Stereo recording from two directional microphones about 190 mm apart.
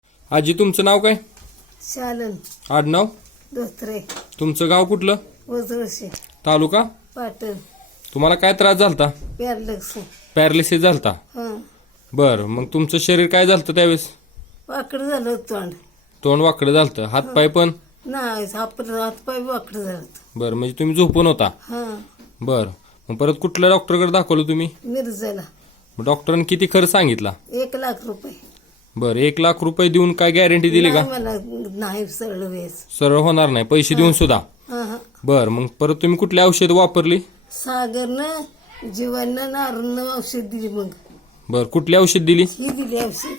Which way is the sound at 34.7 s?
15° left (ahead or behind).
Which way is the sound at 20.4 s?
35° left (ahead or behind).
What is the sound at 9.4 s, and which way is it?
A woman's voice, 15° left (ahead or behind).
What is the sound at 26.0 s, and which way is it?
Speech, 35° left (ahead or behind).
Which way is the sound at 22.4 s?
35° left (ahead or behind).